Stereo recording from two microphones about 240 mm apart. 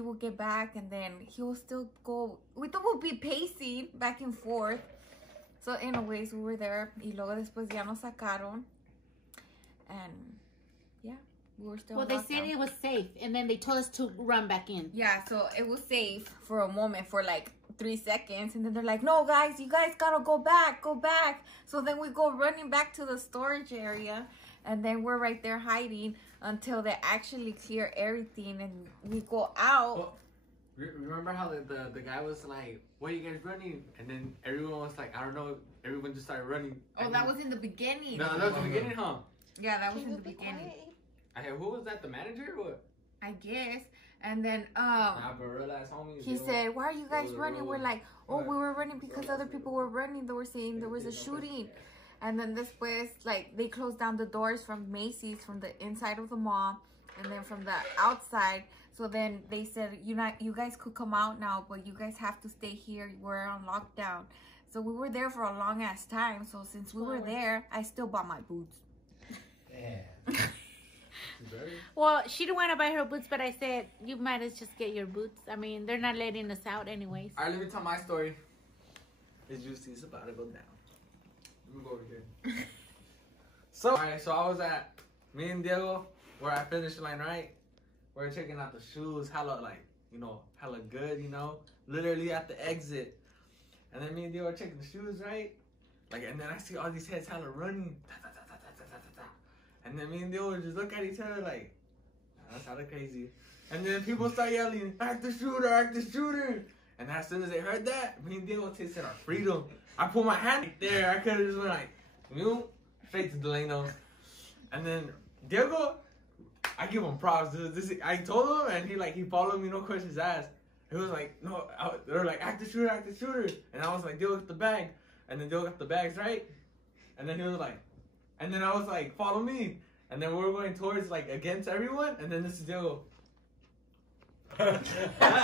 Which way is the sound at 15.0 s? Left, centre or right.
Right.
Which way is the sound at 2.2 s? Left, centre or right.
Centre.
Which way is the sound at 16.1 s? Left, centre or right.
Centre.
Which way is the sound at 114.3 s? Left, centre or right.
Centre.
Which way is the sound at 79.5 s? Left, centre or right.
Centre.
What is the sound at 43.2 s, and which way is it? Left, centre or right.
A woman's voice, right.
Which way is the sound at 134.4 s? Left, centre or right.
Centre.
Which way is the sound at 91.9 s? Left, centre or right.
Centre.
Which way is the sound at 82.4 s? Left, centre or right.
Right.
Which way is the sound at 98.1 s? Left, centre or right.
Centre.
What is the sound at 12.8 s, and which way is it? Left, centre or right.
A woman's voice, left.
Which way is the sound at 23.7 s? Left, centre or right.
Centre.